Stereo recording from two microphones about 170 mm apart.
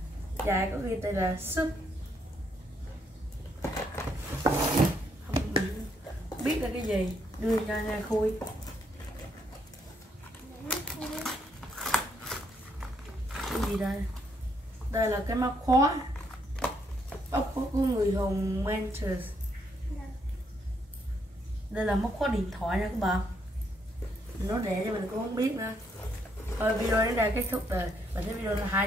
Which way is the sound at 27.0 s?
15° right (ahead or behind).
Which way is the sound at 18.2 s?
15° right (ahead or behind).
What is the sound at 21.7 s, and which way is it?
A woman's voice, 5° right (ahead or behind).